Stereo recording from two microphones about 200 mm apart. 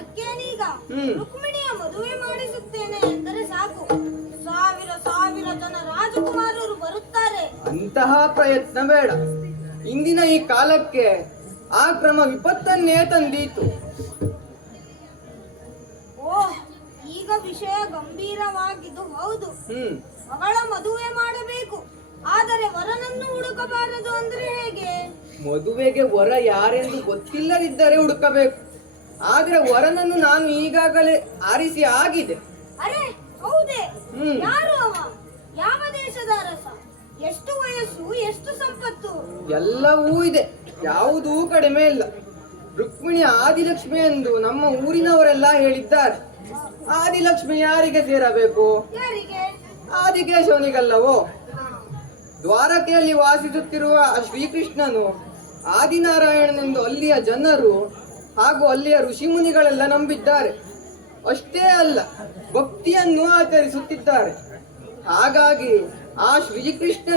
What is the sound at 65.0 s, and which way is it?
A man's voice, 55° right (ahead or behind).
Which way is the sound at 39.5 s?
55° right (ahead or behind).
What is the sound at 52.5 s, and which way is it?
A man's voice, 55° right (ahead or behind).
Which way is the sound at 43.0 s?
55° right (ahead or behind).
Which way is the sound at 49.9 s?
55° right (ahead or behind).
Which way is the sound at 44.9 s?
55° right (ahead or behind).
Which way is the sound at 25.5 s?
55° right (ahead or behind).